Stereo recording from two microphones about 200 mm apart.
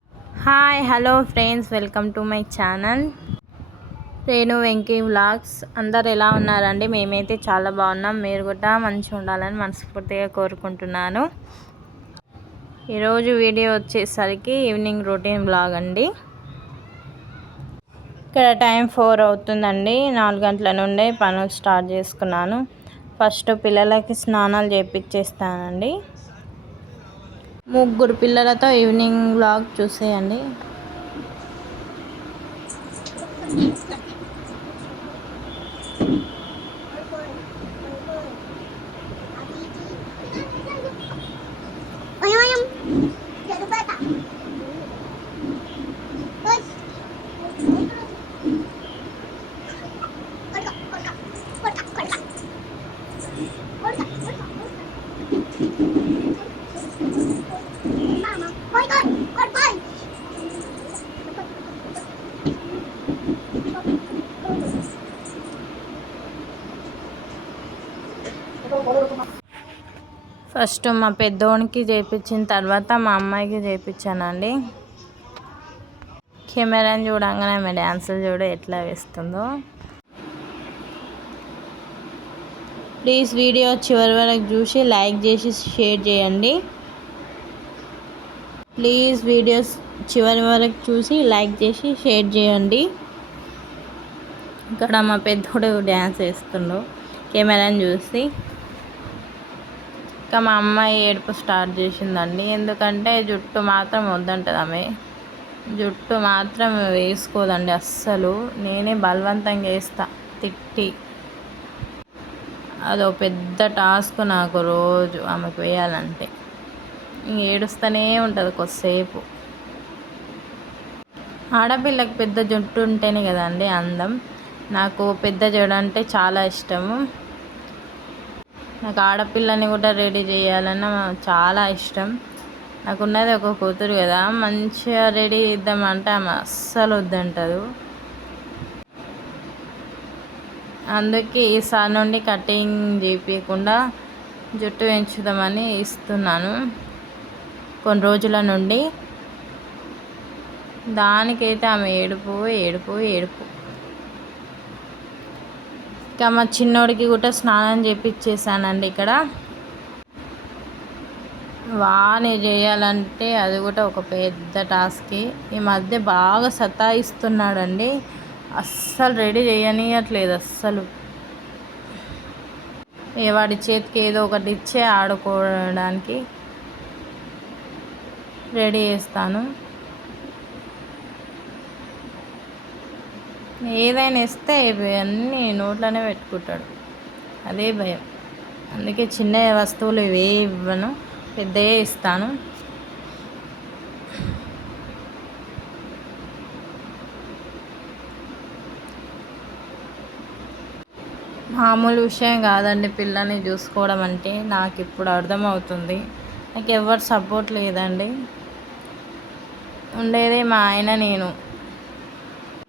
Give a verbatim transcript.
Hi hello friends, welcome to my channel Renu Venky vlogs. అందరు ఎలా ఉన్నారండి? మేమైతే చాలా బాగున్నాం. మీరు కూడా మంచిగా ఉండాలని మనస్ఫూర్తిగా కోరుకుంటున్నాను. ఈరోజు వీడియో వచ్చేసరికి ఈవినింగ్ రొటీన్ వ్లాగ్ అండి. ఇక్కడ టైం ఫోర్ అవుతుందండి. నాలుగు గంటల నుండే పనులు స్టార్ట్ చేసుకున్నాను. ఫస్ట్ పిల్లలకి స్నానాలు చేయించేస్తానండి. ముగ్గురు పిల్లలతో ఈవినింగ్ వ్లాగ్ చూసేయండి. ఫస్ట్ మా పెద్దోనికి చేయించిన తర్వాత మా అమ్మాయికి చేయించానండి. కెమెరాని చూడంగానే ఆమె డ్యాన్సులు చూడ ఎట్లా వేస్తుందో. ప్లీజ్ వీడియో చివరి వరకు చూసి లైక్ చేసి షేర్ చేయండి. ప్లీజ్ వీడియోస్ చివరి వరకు చూసి లైక్ చేసి షేర్ చేయండి. ఇక్కడ మా పెద్దోడు డ్యాన్స్ వేస్తుండు కెమెరాని చూసి. ఇంకా మా అమ్మాయి ఏడుపు స్టార్ట్ చేసిందండి. ఎందుకంటే జుట్టు మాత్రం వద్దంటుంది ఆమె. జుట్టు మాత్రం వేసుకోదండి అస్సలు. నేనే బలవంతంగా వేస్తా తిట్టి. అదో పెద్ద టాస్క్ నాకు రోజు ఆమెకు వేయాలంటే. ఏడుస్తూనే ఉంటుంది కొద్దిసేపు. ఆడపిల్లకి పెద్ద జుట్టు ఉంటేనే కదండి అందం. నాకు పెద్ద జడ అంటే చాలా ఇష్టము. నాకు ఆడపిల్లని కూడా రెడీ చేయాలన్న చాలా ఇష్టం. నాకు ఉన్నది ఒక కూతురు కదా, మంచిగా రెడీ చేద్దామంటే ఆమె అస్సలు వద్దంటదు. అందుకే ఈసారి నుండి కటింగ్ చేయించకుండా జుట్టు పెంచుదామని ఇస్తున్నాను కొన్ని రోజుల నుండి. దానికైతే ఆమె ఏడుపు ఏడుపు ఏడుపు. ఇంకా మా చిన్నోడికి కూడా స్నానం చేయించేసానండి. ఇక్కడ వాని చేయాలంటే అది కూడా ఒక పెద్ద టాస్క్. ఈ మధ్య బాగా సతాయిస్తున్నాడండి. అస్సలు రెడీ చేయనియట్లేదు అస్సలు. వాడి చేతికి ఏదో ఒకటి ఇచ్చే ఆడుకోవడానికి రెడీ చేస్తాను. ఏదైనా ఇస్తే అన్నీ నోట్లోనే పెట్టుకుంటాడు. అదే భయం. అందుకే చిన్న వస్తువులు ఇవే ఇవ్వను, పెద్దయే ఇస్తాను. మామూలు విషయం కాదండి పిల్లల్ని చూసుకోవడం అంటే. నాకు ఇప్పుడు అర్థమవుతుంది. నాకు ఎవరు సపోర్ట్ లేదండి. ఉండేదే మా ఆయన నేను.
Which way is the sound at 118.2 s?
10° right (ahead or behind).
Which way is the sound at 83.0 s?
20° right (ahead or behind).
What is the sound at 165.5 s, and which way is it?
A woman's voice, 20° right (ahead or behind).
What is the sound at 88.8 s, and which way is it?
Speech, 15° right (ahead or behind).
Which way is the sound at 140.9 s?
15° right (ahead or behind).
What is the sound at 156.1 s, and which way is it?
Speech, 20° right (ahead or behind).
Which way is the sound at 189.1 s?
15° right (ahead or behind).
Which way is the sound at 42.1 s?
10° right (ahead or behind).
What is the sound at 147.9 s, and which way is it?
Speech, 20° right (ahead or behind).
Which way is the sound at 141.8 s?
15° right (ahead or behind).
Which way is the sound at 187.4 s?
10° right (ahead or behind).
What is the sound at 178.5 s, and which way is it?
A woman's voice, 10° right (ahead or behind).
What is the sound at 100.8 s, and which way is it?
A woman's voice, 20° right (ahead or behind).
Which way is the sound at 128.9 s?
20° right (ahead or behind).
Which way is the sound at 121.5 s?
20° right (ahead or behind).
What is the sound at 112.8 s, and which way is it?
A woman's voice, 20° right (ahead or behind).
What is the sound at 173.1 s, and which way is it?
A woman's voice, 15° right (ahead or behind).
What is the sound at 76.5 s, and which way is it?
Speech, 15° right (ahead or behind).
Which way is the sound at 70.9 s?
20° right (ahead or behind).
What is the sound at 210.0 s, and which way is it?
Speech, 10° right (ahead or behind).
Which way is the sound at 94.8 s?
5° right (ahead or behind).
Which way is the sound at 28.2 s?
20° right (ahead or behind).